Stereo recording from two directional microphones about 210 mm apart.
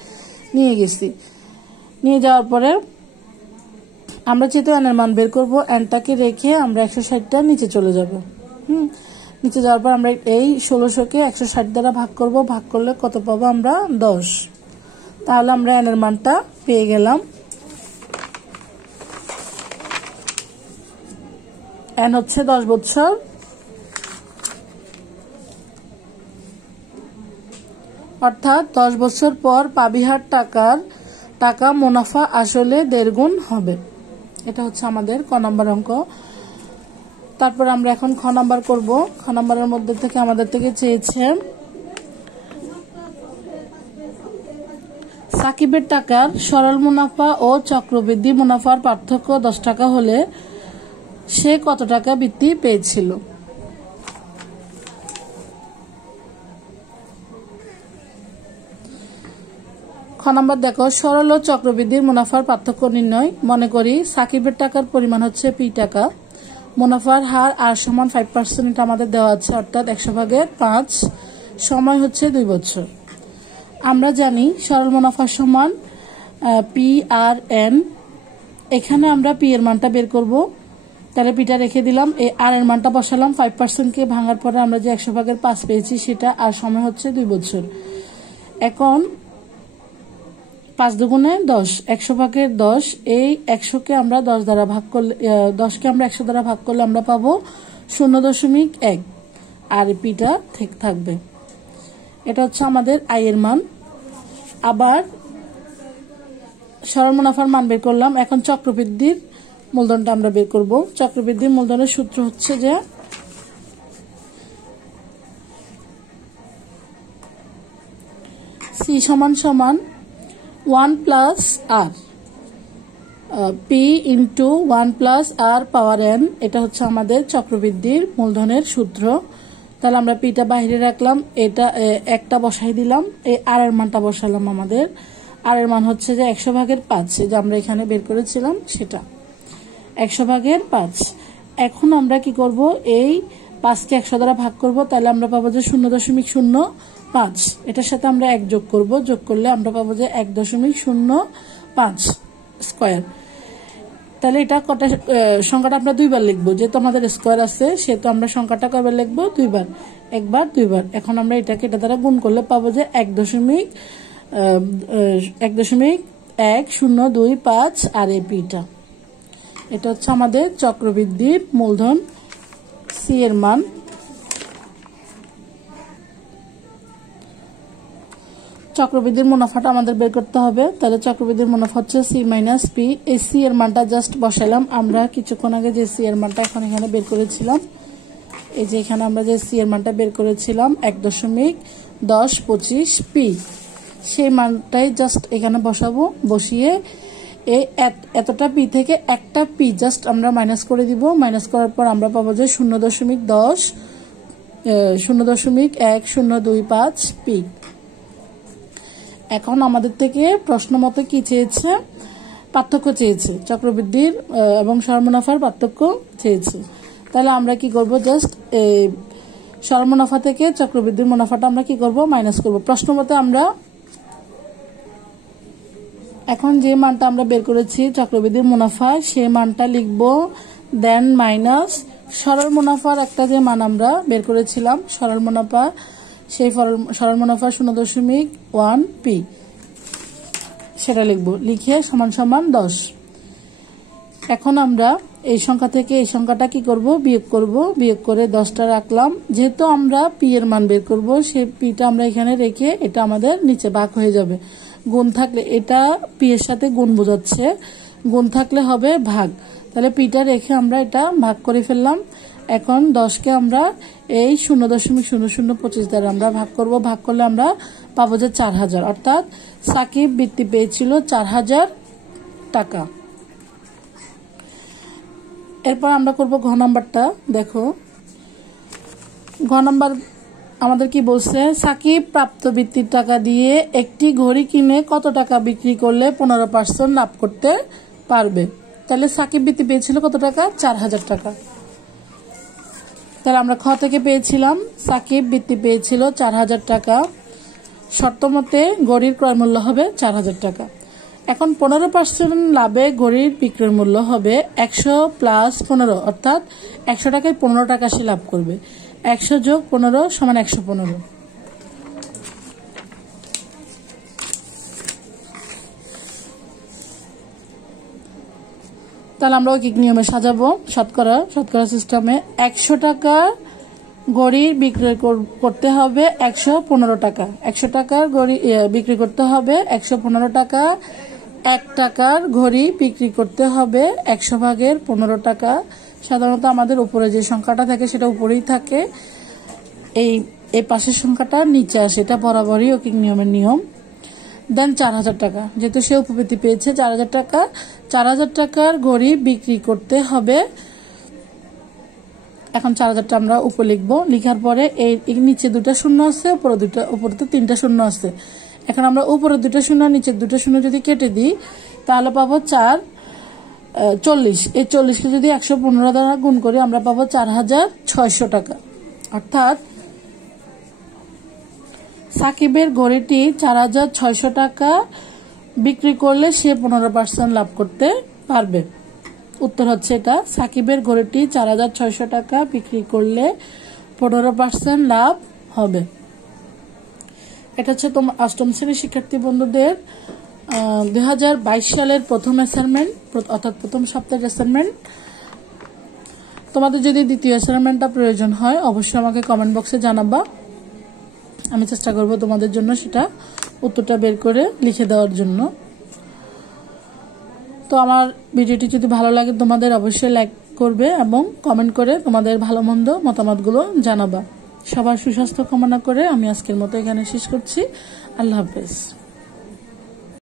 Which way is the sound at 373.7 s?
20° right (ahead or behind).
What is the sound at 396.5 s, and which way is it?
Speech, 20° right (ahead or behind).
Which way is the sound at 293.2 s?
20° right (ahead or behind).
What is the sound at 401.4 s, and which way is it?
A woman's voice, 20° right (ahead or behind).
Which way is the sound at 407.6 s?
25° right (ahead or behind).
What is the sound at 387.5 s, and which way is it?
Speech, 30° right (ahead or behind).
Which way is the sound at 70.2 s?
20° right (ahead or behind).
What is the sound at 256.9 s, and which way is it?
A woman's voice, 25° right (ahead or behind).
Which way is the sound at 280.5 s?
25° right (ahead or behind).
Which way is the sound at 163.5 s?
25° right (ahead or behind).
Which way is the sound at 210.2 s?
20° right (ahead or behind).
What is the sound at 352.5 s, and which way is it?
A woman's voice, 20° right (ahead or behind).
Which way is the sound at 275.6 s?
25° right (ahead or behind).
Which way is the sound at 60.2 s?
20° right (ahead or behind).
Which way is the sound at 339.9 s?
25° right (ahead or behind).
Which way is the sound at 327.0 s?
25° right (ahead or behind).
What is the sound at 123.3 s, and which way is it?
A woman's voice, 25° right (ahead or behind).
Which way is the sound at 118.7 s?
25° right (ahead or behind).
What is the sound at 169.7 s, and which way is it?
Speech, 20° right (ahead or behind).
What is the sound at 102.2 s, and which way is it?
A woman's voice, 25° right (ahead or behind).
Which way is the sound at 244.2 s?
20° right (ahead or behind).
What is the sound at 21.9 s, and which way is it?
A woman's voice, 10° right (ahead or behind).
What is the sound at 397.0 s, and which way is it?
A woman's voice, 20° right (ahead or behind).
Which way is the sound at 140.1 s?
25° right (ahead or behind).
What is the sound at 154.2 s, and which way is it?
A woman's voice, 30° right (ahead or behind).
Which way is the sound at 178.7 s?
20° right (ahead or behind).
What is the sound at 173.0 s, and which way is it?
Speech, 20° right (ahead or behind).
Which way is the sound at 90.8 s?
25° right (ahead or behind).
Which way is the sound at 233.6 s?
20° right (ahead or behind).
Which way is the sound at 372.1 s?
25° right (ahead or behind).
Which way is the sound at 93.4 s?
25° right (ahead or behind).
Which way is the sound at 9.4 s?
15° right (ahead or behind).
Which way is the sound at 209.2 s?
20° right (ahead or behind).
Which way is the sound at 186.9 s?
20° right (ahead or behind).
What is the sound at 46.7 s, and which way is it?
A woman's voice, 25° right (ahead or behind).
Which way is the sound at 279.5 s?
20° right (ahead or behind).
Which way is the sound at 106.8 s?
20° right (ahead or behind).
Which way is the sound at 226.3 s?
20° right (ahead or behind).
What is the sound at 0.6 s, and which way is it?
Speech, 20° right (ahead or behind).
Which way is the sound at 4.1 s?
20° right (ahead or behind).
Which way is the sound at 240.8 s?
20° right (ahead or behind).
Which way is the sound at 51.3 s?
25° right (ahead or behind).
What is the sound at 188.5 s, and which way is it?
A woman's voice, 25° right (ahead or behind).